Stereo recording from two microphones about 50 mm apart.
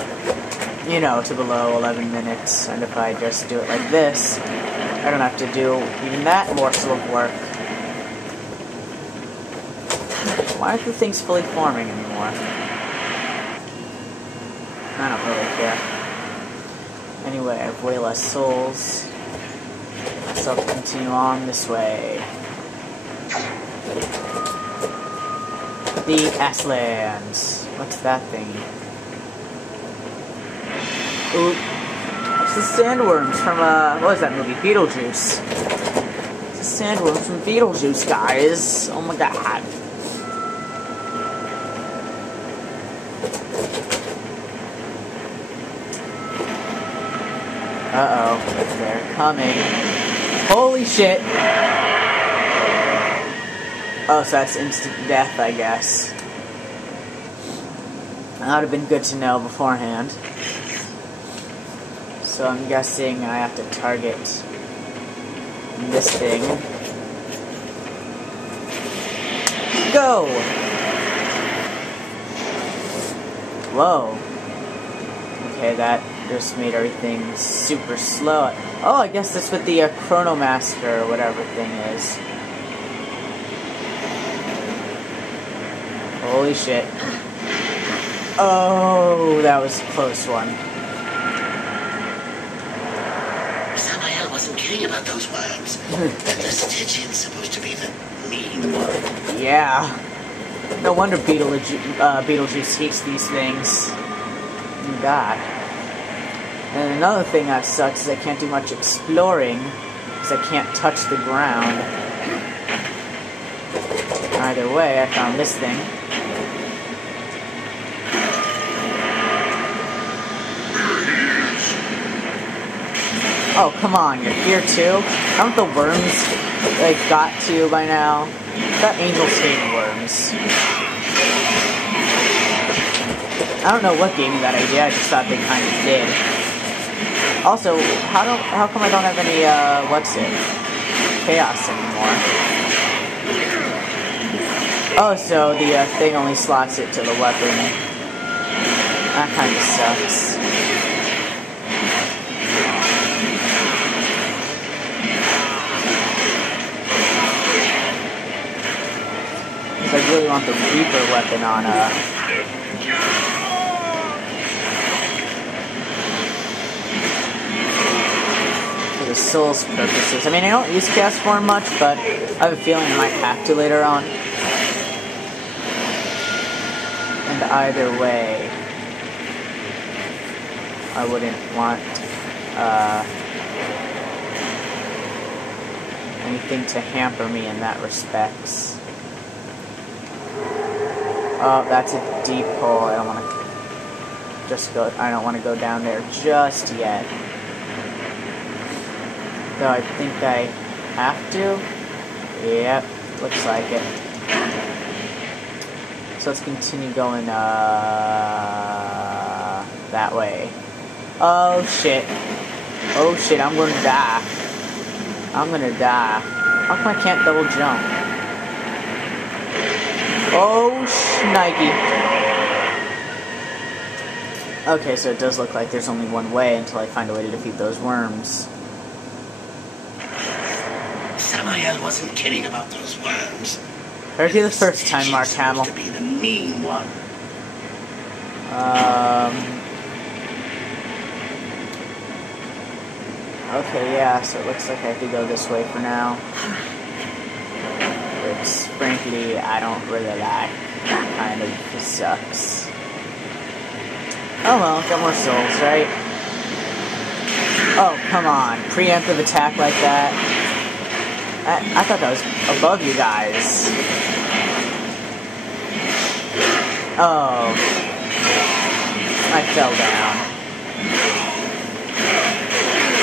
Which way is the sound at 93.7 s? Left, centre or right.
Left.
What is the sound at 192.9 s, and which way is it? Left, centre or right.
Speech, right.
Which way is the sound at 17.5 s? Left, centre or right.
Right.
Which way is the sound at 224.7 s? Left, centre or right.
Right.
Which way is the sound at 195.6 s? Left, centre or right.
Right.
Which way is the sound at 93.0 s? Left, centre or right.
Centre.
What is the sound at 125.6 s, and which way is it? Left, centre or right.
Speech, right.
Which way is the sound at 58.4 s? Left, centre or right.
Centre.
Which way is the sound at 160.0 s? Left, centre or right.
Right.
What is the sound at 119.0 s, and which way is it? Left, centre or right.
Vehicle, centre.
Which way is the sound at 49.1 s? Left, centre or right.
Right.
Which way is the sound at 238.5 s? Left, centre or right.
Right.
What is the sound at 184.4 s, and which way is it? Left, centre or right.
Vehicle, right.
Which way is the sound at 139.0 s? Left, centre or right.
Right.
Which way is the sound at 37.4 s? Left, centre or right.
Right.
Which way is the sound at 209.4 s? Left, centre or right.
Right.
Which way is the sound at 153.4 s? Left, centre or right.
Right.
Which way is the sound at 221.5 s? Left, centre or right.
Centre.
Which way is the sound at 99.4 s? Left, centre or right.
Right.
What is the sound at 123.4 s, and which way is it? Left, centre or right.
Speech, right.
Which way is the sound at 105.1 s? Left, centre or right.
Right.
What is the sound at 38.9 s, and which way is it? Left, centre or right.
Speech, centre.